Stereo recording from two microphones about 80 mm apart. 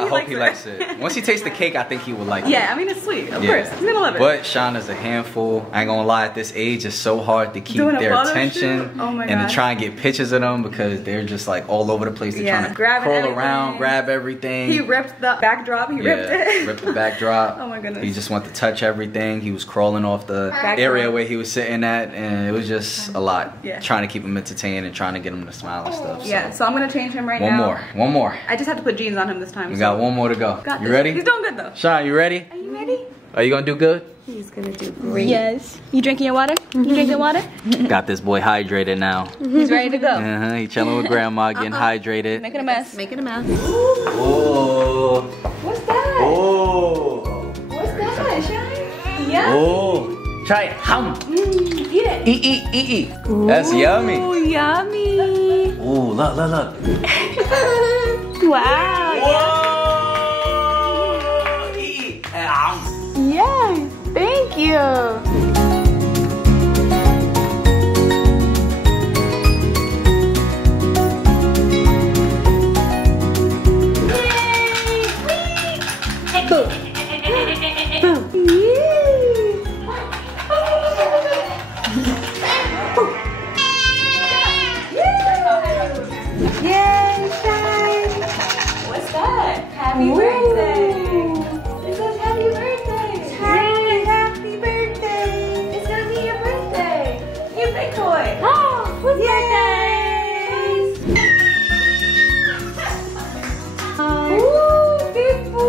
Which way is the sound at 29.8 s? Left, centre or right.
Centre.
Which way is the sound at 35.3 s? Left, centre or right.
Centre.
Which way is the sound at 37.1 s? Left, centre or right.
Centre.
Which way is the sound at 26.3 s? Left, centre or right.
Left.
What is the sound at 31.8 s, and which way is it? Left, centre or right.
A man's voice, centre.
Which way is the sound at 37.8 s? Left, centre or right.
Centre.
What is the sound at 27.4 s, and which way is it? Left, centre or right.
Speech, centre.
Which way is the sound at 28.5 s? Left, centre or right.
Centre.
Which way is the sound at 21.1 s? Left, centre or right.
Centre.